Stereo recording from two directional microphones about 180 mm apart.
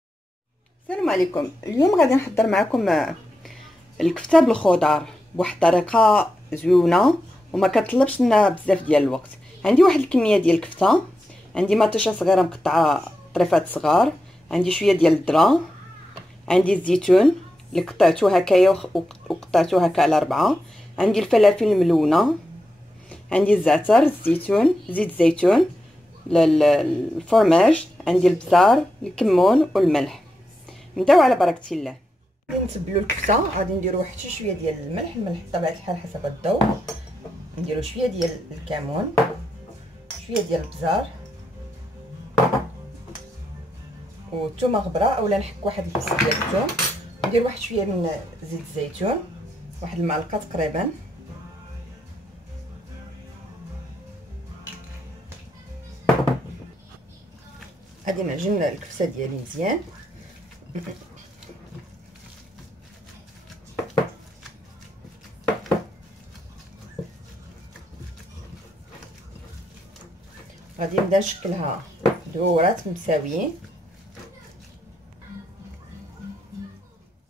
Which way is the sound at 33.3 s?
45° right (ahead or behind).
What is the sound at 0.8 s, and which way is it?
Speech, 5° left (ahead or behind).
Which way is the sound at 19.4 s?
Centre (ahead or behind).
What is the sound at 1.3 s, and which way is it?
Speech, 15° left (ahead or behind).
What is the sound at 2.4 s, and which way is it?
Speech, centre (ahead or behind).